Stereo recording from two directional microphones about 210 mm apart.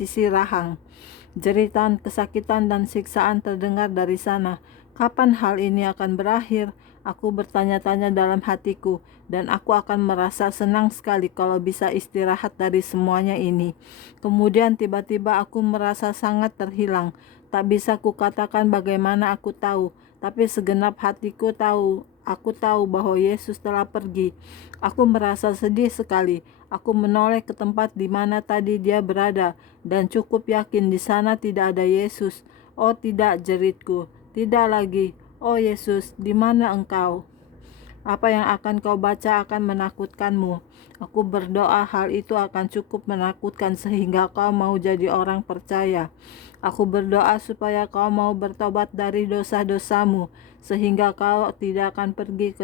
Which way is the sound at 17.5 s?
40° left (ahead or behind).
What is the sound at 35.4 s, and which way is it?
Speech, 40° left (ahead or behind).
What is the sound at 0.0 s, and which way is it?
A woman's voice, 40° left (ahead or behind).